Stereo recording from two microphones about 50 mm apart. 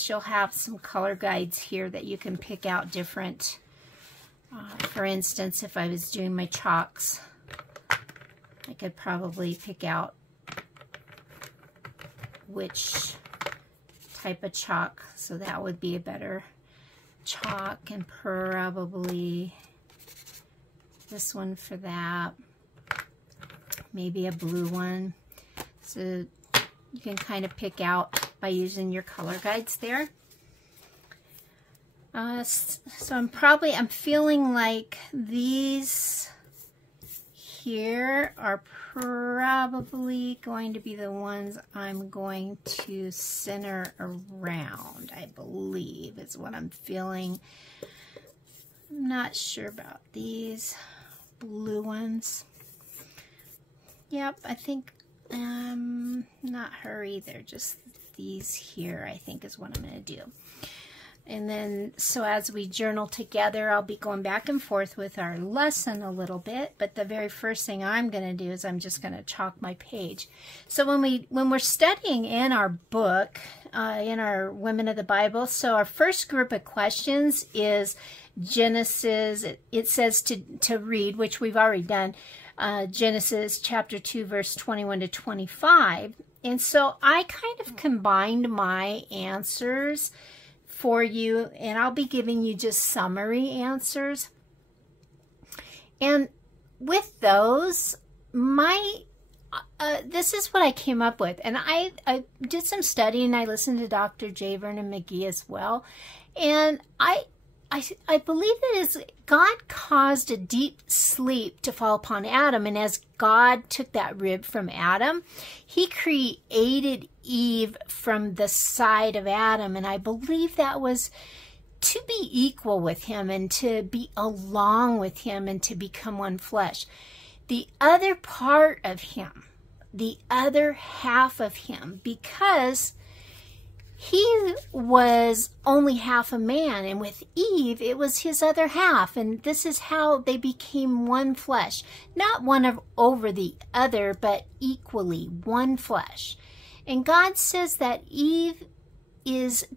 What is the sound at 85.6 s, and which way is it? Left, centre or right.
A woman's voice, left.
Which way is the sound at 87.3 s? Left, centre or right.
Centre.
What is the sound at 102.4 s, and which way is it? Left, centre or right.
Speech, centre.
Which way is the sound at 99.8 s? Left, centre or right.
Centre.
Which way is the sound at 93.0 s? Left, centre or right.
Right.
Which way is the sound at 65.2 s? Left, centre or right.
Right.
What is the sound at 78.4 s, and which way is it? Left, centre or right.
A woman's voice, left.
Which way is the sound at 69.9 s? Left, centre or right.
Right.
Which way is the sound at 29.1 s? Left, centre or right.
Right.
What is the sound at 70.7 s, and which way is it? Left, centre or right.
A woman's voice, centre.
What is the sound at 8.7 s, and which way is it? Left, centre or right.
Speech, right.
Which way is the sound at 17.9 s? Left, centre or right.
Right.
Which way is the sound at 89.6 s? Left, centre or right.
Left.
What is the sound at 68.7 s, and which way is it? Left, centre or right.
Speech, right.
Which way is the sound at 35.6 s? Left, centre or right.
Right.